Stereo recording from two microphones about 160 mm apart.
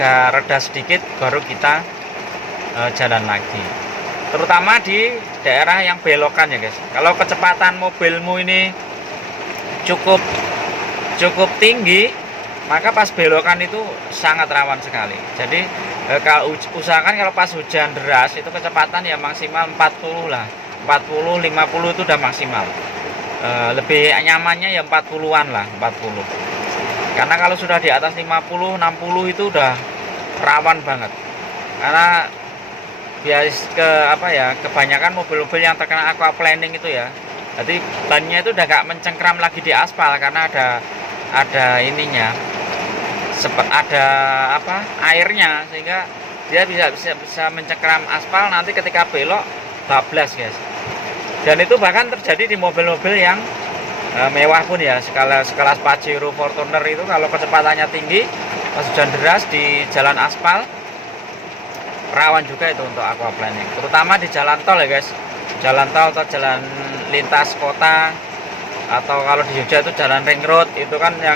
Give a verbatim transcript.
reda sedikit baru kita uh, jalan lagi, terutama di daerah yang belokan ya guys. Kalau kecepatan mobilmu ini cukup cukup tinggi, maka pas belokan itu sangat rawan sekali. Jadi uh, kalau usahakan kalau pas hujan deras itu kecepatan ya maksimal empat puluh lah, empat puluh lima puluh itu udah maksimal. Uh, lebih nyamannya ya empat puluhan lah, empat puluh. Karena kalau sudah di atas lima puluh enam puluh itu udah rawan banget. Karena bias ke apa ya, kebanyakan mobil-mobil yang terkena aquaplaning itu ya. Jadi bannya itu udah gak mencengkram lagi di aspal karena ada ada ininya. Sepet ada apa? airnya, sehingga dia bisa bisa bisa mencengkram aspal nanti ketika belok bablas, guys. Dan itu bahkan terjadi di mobil-mobil yang e, mewah pun ya, skala sekelas Pajero, Fortuner itu kalau kecepatannya tinggi pas hujan deras di jalan aspal rawan juga itu untuk aquaplaning, terutama di jalan tol ya guys, jalan tol atau jalan lintas kota, atau kalau di Jogja itu jalan ring road itu kan yang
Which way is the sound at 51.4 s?
10° right (ahead or behind).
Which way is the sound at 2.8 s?
10° right (ahead or behind).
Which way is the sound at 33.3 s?
15° right (ahead or behind).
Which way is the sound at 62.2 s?
20° right (ahead or behind).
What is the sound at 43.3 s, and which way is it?
Speech, 10° right (ahead or behind).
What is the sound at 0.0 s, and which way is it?
Speech, 10° right (ahead or behind).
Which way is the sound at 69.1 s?
15° right (ahead or behind).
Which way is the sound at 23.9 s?
10° right (ahead or behind).